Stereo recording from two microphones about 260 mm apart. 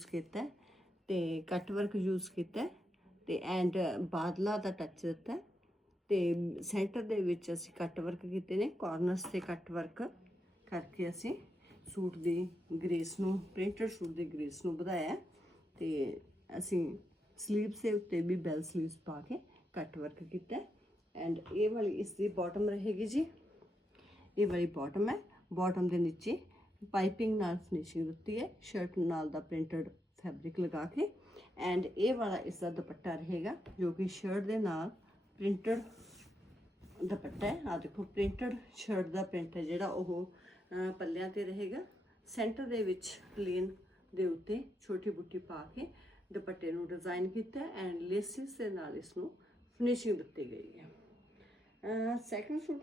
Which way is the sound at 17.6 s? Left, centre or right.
Centre.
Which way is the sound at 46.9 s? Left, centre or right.
Centre.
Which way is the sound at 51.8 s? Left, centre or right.
Centre.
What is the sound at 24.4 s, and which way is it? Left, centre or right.
Speech, centre.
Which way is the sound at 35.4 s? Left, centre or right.
Centre.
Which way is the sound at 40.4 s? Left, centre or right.
Centre.